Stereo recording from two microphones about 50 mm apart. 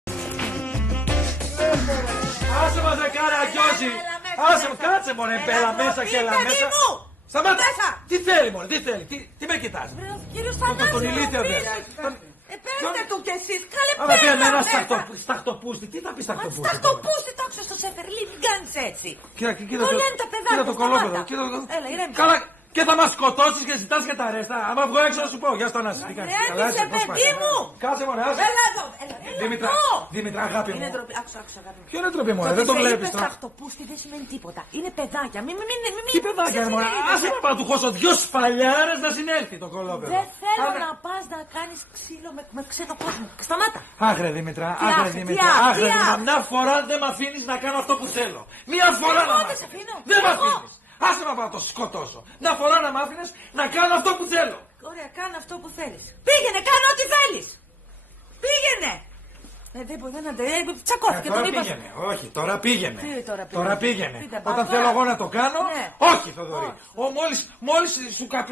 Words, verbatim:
Άσε μας ρε Καραγκιόζη! Άσε μου, κάτσε μωρέ, έλα μέσα και έλα μέσα! Σταμάτα! Τι θέλει μωρέ, τι θέλει, τι, τι με κοιτάς! Κύριος Θανάσης, τον ηλίθιο δε! Επέστε του κι εσείς, καλέ πέρα! Αλλά πει εμένα σταχτοπούστη, τι θα πει σταχτοπούστη! Σταχτοπούστη, το άκουσα στο Σεφερλί, μην κάνεις έτσι! Κοίτα το κολόπεδο, έλα ηρέμησα! Και θα μας σκοτώσεις και ζητάς και τα ρέστα. Άμα βγω έξω να σου πω. Γεια στο Ανάση. Τι κάνεις? Έμεισε παιδί μου. Κάτσε μωρέ. Έλα εδώ. Δήμητρα, Δήμητρα αγάπη μου. Είναι ντροπή. Άκουσα, άκουσα αγάπη μου. Ποιο είναι ντροπή μωρέ? Δεν το βλέπεις τώρα. Σταχτοπούστη δεν σημαίνει τίποτα. Είναι παιδάκια. Μην, μην, μην. Τι παιδάκια μωρέ? Άσε με πάω του χώσω δυο σφαλιάρες να συνέλθει το κολόπεδο. Δεν θέλω να πας να κάνεις ξύλο με ξένο κόσμο. Σταμάτα. Άχρε Δήμητρα, άχρε Δήμητρα. Άχρε Δήμητρα. Μια φορά δεν με αφήνεις να κάνω αυτό που θέλω. Μια φορά να με αφήνεις. Δεν με αφήνεις. Άσε να πάω να το σκοτώσω. Μια φορά να μ' άφηνες να κάνω αυτό που θέλω. Ωραία, κάνω αυτό που θέλεις. Πήγαινε, κάνω ό,τι θέλεις. Πήγαινε. Ε, δεν μπορεί να το. Τσακώθηκε, ε, τον είπα. Πήγαινε, όχι, τώρα πήγαινε. Τι τώρα πήγαινε. Τώρα πήγαινε. Όταν θέλω εγώ να το κάνω, ναι. Όχι, Θοδωρή. Μόλις σου καπλεί.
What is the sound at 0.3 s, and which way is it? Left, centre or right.
Music, left.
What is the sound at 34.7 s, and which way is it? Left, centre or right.
Speech, left.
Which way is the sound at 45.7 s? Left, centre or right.
Left.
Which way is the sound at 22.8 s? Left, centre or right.
Left.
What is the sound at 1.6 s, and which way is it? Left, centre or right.
Speech, left.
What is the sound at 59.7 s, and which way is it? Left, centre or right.
A man's voice, left.